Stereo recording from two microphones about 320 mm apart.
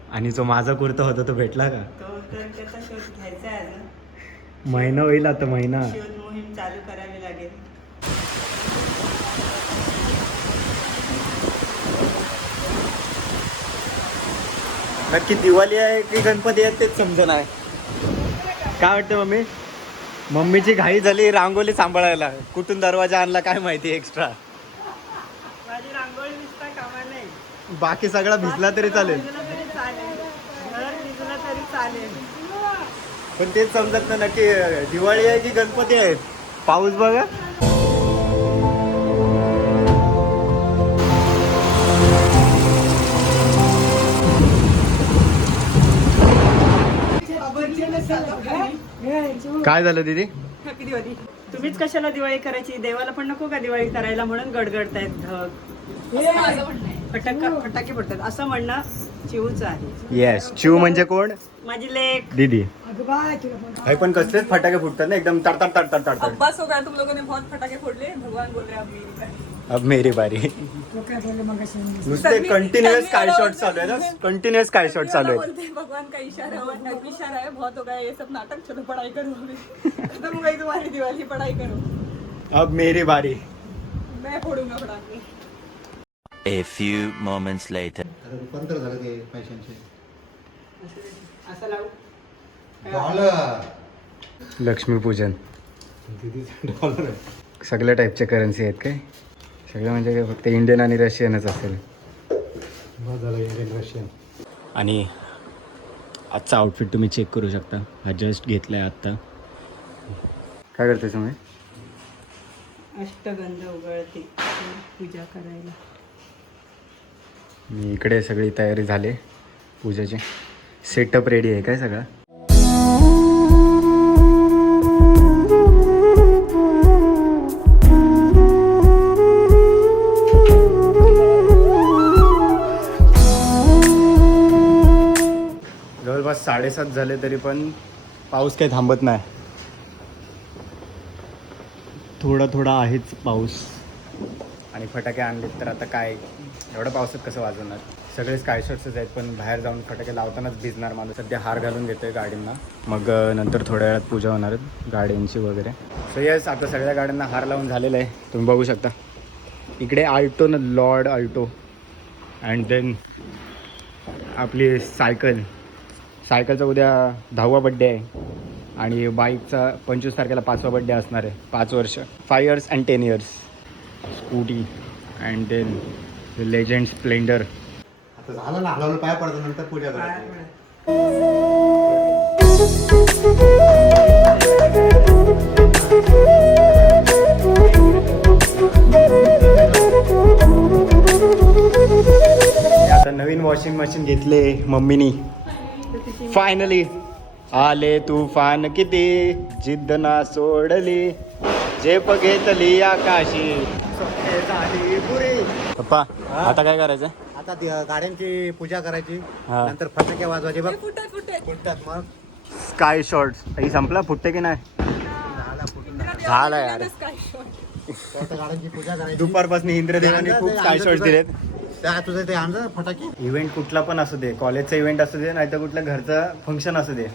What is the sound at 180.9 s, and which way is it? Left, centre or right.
Music, centre.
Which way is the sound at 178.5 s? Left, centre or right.
Centre.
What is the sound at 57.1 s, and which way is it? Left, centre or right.
Speech, centre.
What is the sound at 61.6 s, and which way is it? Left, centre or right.
Speech, centre.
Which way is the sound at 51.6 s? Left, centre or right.
Centre.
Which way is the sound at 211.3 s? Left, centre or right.
Centre.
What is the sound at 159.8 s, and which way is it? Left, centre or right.
Speech, centre.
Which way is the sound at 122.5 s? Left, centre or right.
Centre.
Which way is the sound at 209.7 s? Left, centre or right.
Centre.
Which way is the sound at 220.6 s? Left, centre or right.
Centre.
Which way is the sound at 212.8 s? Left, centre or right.
Centre.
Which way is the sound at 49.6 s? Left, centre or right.
Centre.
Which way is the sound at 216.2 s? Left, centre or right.
Centre.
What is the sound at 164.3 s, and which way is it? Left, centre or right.
Speech, centre.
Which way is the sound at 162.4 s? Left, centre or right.
Centre.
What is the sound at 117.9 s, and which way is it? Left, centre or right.
Speech, centre.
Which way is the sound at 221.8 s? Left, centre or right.
Centre.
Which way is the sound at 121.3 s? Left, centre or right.
Centre.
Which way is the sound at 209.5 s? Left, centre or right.
Centre.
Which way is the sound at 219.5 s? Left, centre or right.
Centre.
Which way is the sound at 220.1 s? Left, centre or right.
Left.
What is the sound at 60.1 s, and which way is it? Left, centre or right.
Speech, centre.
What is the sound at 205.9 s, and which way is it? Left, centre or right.
A man's voice, centre.